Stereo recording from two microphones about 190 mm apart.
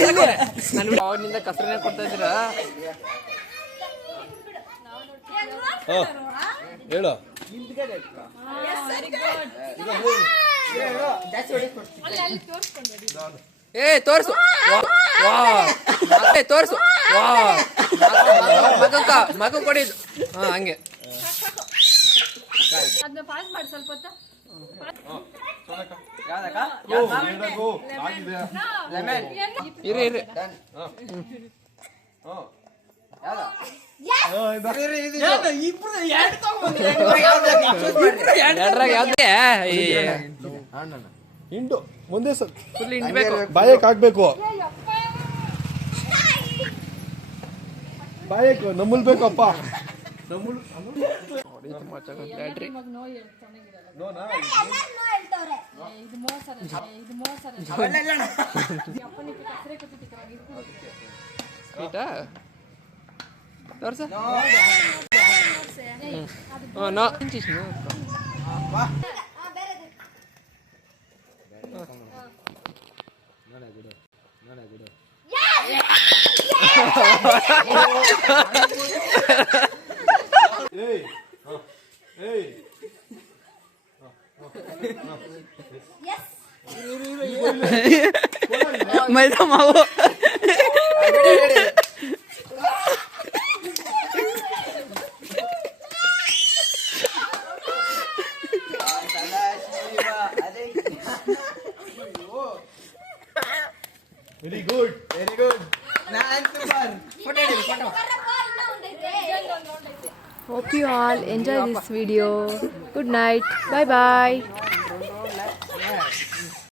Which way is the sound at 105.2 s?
65° left (ahead or behind).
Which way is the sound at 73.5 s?
75° left (ahead or behind).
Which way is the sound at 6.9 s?
35° left (ahead or behind).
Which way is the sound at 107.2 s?
35° left (ahead or behind).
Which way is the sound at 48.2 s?
40° right (ahead or behind).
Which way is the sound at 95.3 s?
Centre (ahead or behind).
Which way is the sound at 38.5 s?
5° left (ahead or behind).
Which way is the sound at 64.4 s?
30° right (ahead or behind).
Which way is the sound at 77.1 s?
10° left (ahead or behind).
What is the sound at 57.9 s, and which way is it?
Speech, 60° left (ahead or behind).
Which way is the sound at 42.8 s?
Centre (ahead or behind).